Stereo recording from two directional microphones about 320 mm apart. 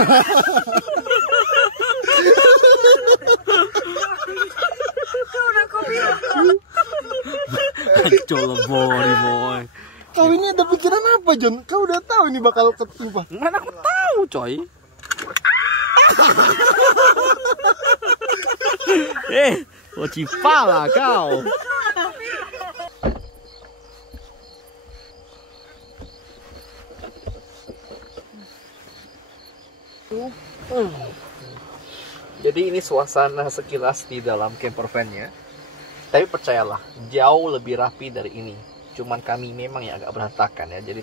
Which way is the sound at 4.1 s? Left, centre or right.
Left.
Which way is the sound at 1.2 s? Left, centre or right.
Centre.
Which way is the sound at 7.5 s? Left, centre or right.
Centre.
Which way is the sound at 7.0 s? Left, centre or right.
Left.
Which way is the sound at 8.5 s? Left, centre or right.
Left.